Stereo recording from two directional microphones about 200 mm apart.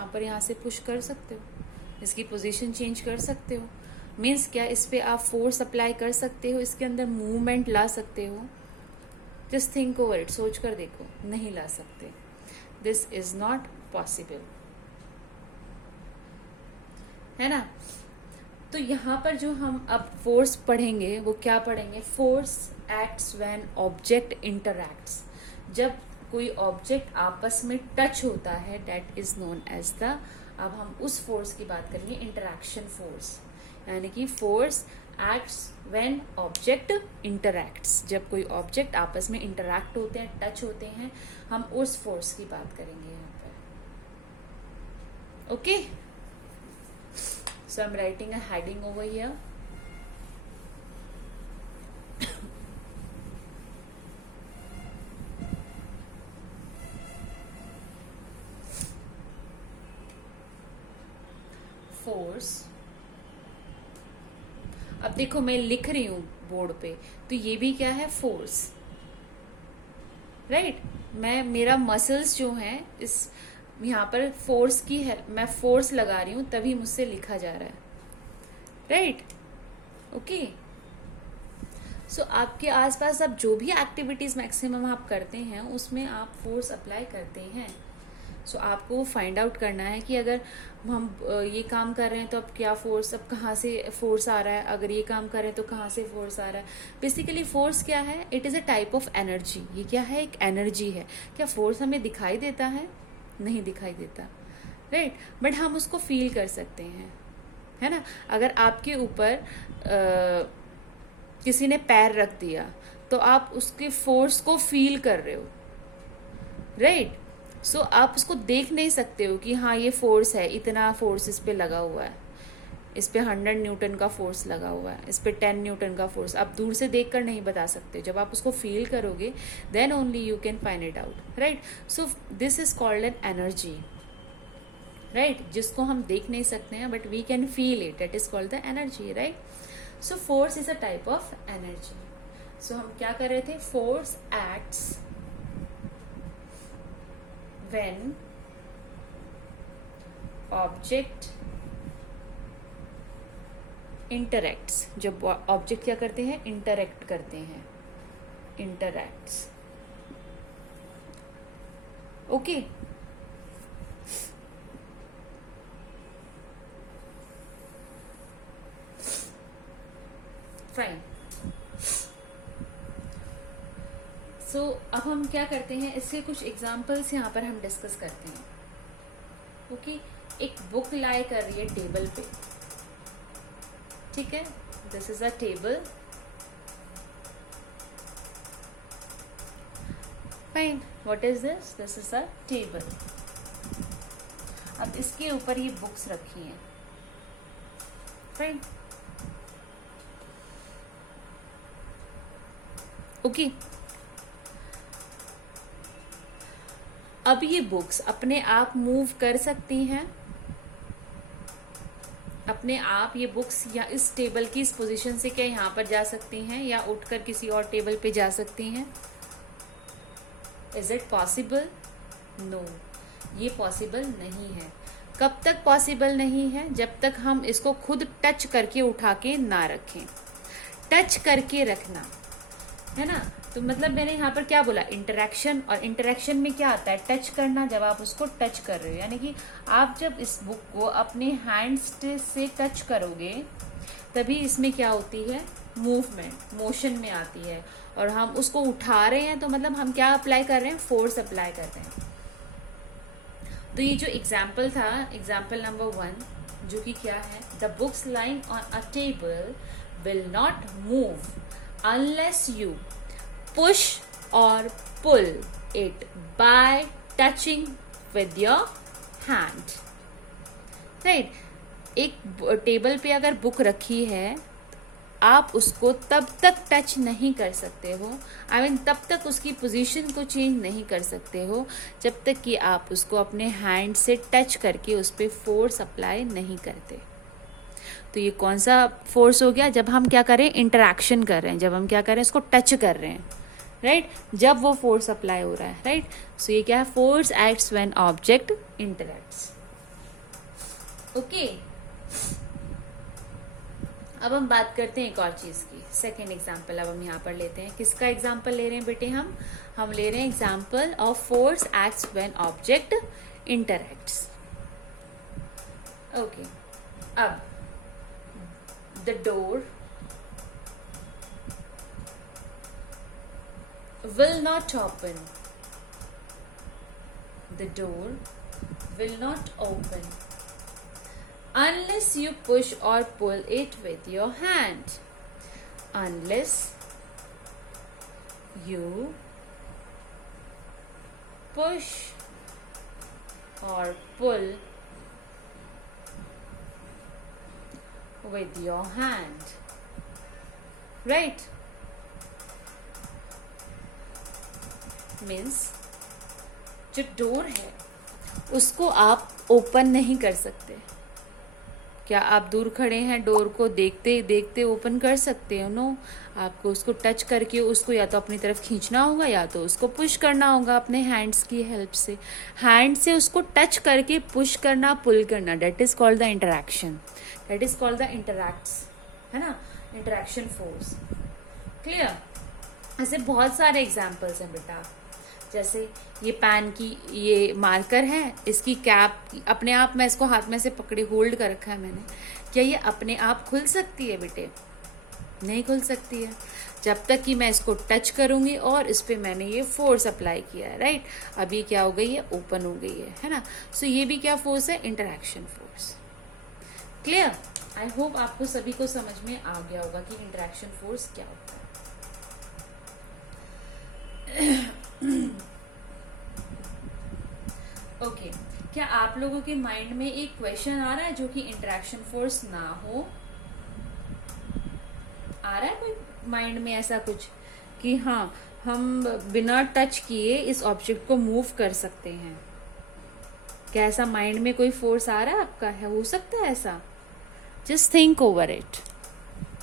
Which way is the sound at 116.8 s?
55° right (ahead or behind).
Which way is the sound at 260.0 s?
55° right (ahead or behind).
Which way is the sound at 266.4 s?
55° right (ahead or behind).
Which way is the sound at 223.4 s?
55° right (ahead or behind).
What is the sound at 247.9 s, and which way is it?
A woman's voice, 55° right (ahead or behind).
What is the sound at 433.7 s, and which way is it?
A woman's voice, 55° right (ahead or behind).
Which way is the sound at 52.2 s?
55° right (ahead or behind).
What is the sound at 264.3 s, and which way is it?
A woman's voice, 55° right (ahead or behind).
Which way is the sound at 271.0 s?
55° right (ahead or behind).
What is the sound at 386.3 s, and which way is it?
A woman's voice, 55° right (ahead or behind).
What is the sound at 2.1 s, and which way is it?
A woman's voice, 50° right (ahead or behind).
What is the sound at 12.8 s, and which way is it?
A woman's voice, 50° right (ahead or behind).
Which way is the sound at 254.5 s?
55° right (ahead or behind).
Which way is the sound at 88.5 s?
55° right (ahead or behind).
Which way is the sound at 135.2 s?
55° right (ahead or behind).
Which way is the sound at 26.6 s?
60° right (ahead or behind).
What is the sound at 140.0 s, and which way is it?
A woman's voice, 55° right (ahead or behind).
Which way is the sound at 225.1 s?
55° right (ahead or behind).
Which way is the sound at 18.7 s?
55° right (ahead or behind).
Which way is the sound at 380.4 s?
60° right (ahead or behind).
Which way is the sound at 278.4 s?
55° right (ahead or behind).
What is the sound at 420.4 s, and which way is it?
A woman's voice, 60° right (ahead or behind).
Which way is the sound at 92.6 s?
55° right (ahead or behind).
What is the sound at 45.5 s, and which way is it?
A woman's voice, 55° right (ahead or behind).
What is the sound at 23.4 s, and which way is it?
A woman's voice, 50° right (ahead or behind).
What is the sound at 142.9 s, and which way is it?
A woman's voice, 55° right (ahead or behind).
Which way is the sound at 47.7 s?
55° right (ahead or behind).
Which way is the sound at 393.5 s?
50° right (ahead or behind).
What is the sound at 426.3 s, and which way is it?
A woman's voice, 55° right (ahead or behind).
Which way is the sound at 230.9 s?
50° right (ahead or behind).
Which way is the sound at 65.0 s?
50° right (ahead or behind).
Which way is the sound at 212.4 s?
55° right (ahead or behind).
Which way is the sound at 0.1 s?
50° right (ahead or behind).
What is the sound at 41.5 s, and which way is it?
A woman's voice, 55° right (ahead or behind).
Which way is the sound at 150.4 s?
50° right (ahead or behind).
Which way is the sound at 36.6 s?
55° right (ahead or behind).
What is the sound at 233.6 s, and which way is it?
A woman's voice, 55° right (ahead or behind).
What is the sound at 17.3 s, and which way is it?
A woman's voice, 55° right (ahead or behind).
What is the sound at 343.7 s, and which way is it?
Speech, 50° right (ahead or behind).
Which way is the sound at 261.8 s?
55° right (ahead or behind).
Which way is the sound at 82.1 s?
50° right (ahead or behind).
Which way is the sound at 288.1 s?
50° right (ahead or behind).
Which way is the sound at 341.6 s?
50° right (ahead or behind).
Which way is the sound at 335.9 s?
50° right (ahead or behind).